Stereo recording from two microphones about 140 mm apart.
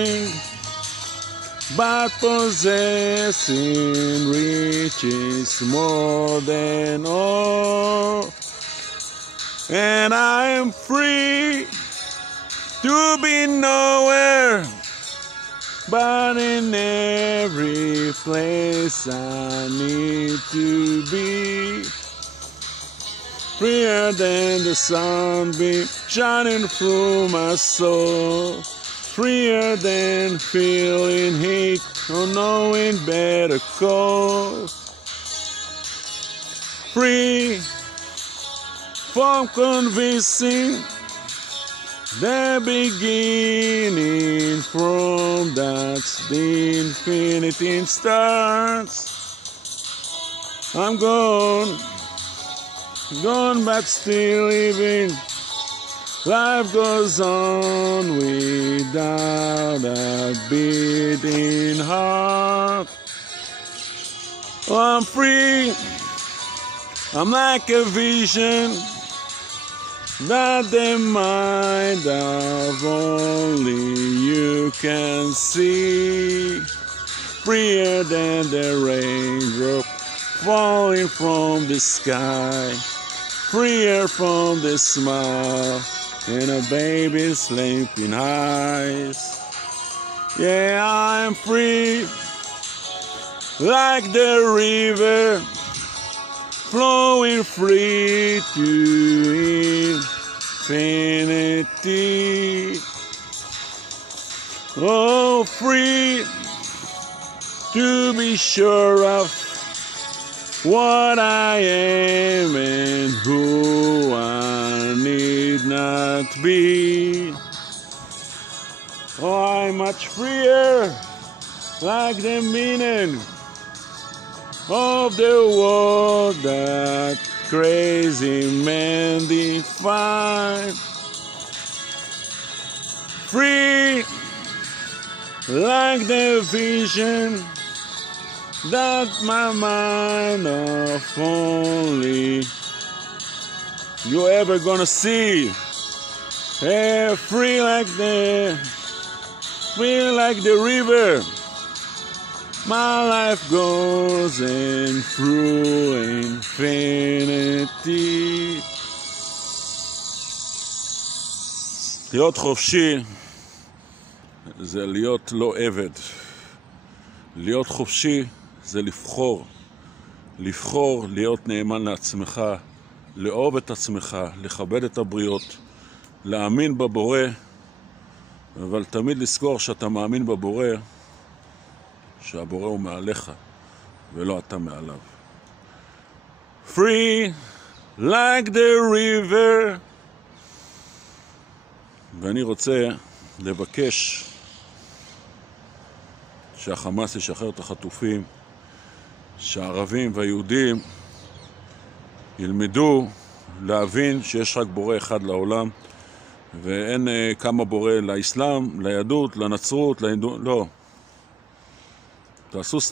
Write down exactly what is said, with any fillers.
but possessing riches more than all. And I am free to be nowhere, but in every place I need to be. Freer than the sunbeam shining through my soul. Freer than feeling hate or knowing better cause. Free from convincing the beginning from that's the infinity starts. I'm gone, gone but still living. Life goes on without a beating heart. Oh, I'm free. I'm like a vision that the mind of only you can see. Freer than the raindrop falling from the sky. Freer from the smile in a baby's sleeping eyes. Yeah, I'm free, like the river, flowing free to infinity. Oh, free to be sure of what I am and who I need not be. Oh, I'm much freer, like the meaning of the world that crazy men define. Free, like the vision that my mind of only you ever gonna see. Yeah, free like the, free like the river. My life goes in through infinity. להיות חופשי זה להיות לא עבד. להיות חופשי זה לבחור. לבחור להיות נאמן לעצמך, לאהוב את עצמך, לכבד את הבריות, להאמין בבורא, אבל תמיד לזכור שאתה מאמין בבורא, שהבורא הוא מעליך ולא אתה מעליו. Free like the river. ואני רוצה לבקש שהחמאס ישחרר את החטופים, שהערבים והיהודים ילמדו להבין שיש רק בורא אחד לעולם, ואין כמה בורא לאסלאם, ליהדות, לנצרות, להינדו... לא. תעשו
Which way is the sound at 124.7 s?
5° right (ahead or behind).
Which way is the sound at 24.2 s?
Centre (ahead or behind).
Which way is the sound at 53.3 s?
Centre (ahead or behind).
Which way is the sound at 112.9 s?
40° left (ahead or behind).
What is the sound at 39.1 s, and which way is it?
Music, centre (ahead or behind).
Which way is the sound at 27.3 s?
Centre (ahead or behind).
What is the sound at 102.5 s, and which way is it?
Music, 50° left (ahead or behind).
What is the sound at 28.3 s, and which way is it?
Music, 5° left (ahead or behind).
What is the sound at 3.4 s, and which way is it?
Music, 40° left (ahead or behind).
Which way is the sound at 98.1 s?
40° left (ahead or behind).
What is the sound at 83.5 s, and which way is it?
Speech, centre (ahead or behind).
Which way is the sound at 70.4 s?
Centre (ahead or behind).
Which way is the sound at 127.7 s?
55° left (ahead or behind).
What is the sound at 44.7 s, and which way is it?
Music, 5° right (ahead or behind).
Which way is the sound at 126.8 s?
50° left (ahead or behind).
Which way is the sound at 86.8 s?
15° right (ahead or behind).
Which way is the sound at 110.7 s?
20° right (ahead or behind).